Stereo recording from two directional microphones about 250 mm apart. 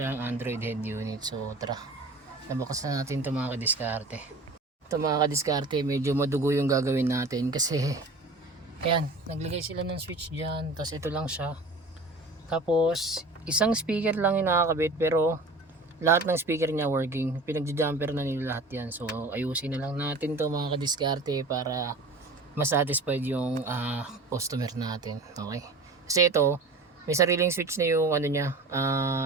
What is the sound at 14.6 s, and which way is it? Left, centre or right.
Speech, centre.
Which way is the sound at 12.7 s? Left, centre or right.
Centre.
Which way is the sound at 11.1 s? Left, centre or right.
Centre.